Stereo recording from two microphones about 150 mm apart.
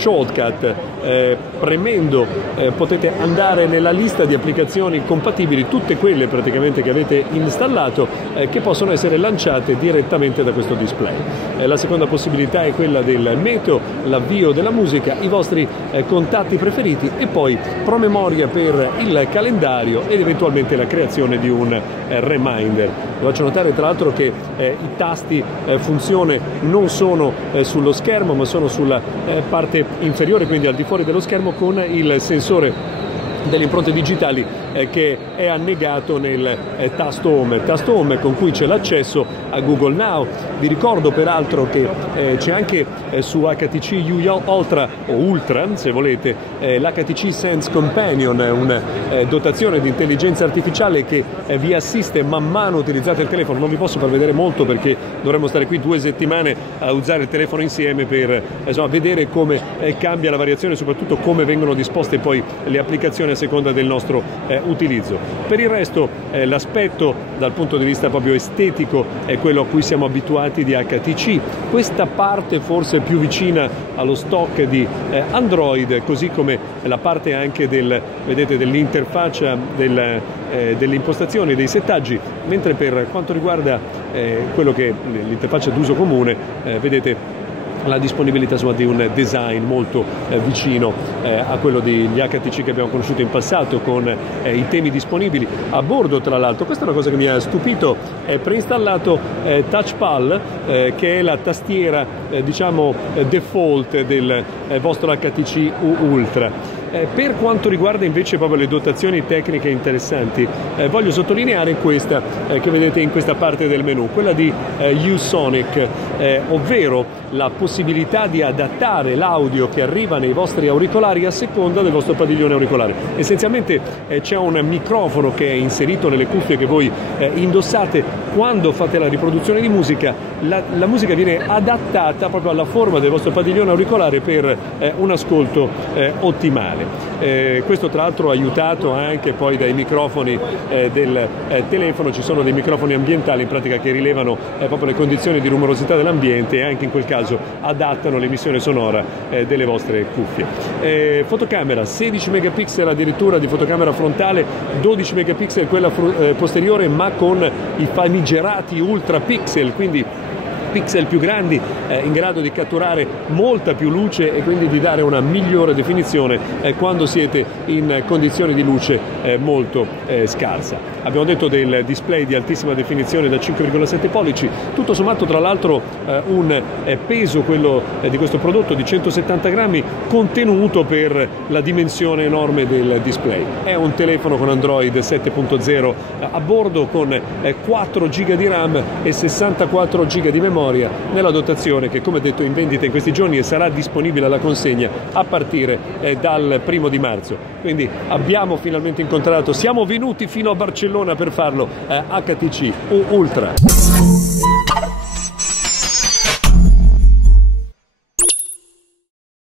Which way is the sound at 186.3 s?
50° left (ahead or behind).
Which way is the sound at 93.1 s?
45° left (ahead or behind).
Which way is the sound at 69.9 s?
45° left (ahead or behind).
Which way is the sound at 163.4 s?
50° left (ahead or behind).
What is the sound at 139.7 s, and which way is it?
Speech, 40° left (ahead or behind).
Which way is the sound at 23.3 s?
35° left (ahead or behind).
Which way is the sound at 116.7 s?
45° left (ahead or behind).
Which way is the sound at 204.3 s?
Centre (ahead or behind).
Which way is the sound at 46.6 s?
40° left (ahead or behind).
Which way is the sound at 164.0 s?
40° left (ahead or behind).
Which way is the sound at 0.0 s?
35° left (ahead or behind).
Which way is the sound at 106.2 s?
45° left (ahead or behind).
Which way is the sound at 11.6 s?
40° left (ahead or behind).